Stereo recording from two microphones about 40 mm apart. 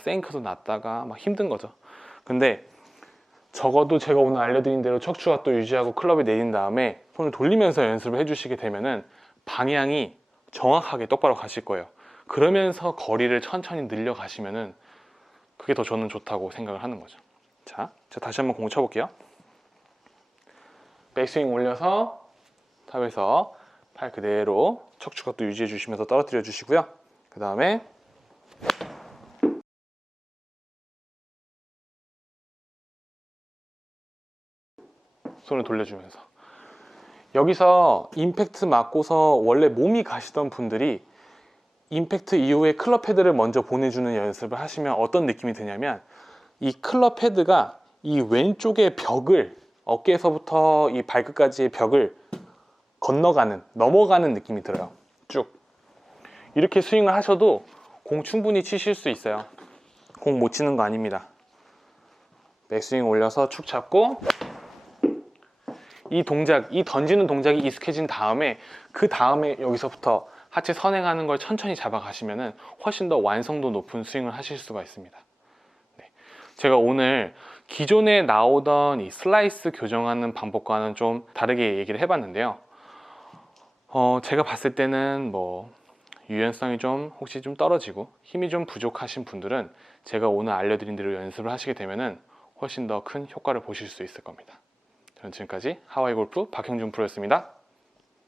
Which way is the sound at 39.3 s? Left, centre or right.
Centre.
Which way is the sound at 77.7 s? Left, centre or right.
Right.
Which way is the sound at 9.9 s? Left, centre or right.
Centre.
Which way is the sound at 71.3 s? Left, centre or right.
Right.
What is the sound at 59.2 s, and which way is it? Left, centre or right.
Speech, centre.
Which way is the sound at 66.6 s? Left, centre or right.
Centre.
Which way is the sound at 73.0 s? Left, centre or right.
Centre.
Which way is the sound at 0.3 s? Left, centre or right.
Centre.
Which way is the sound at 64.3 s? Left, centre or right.
Centre.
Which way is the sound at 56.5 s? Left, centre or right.
Centre.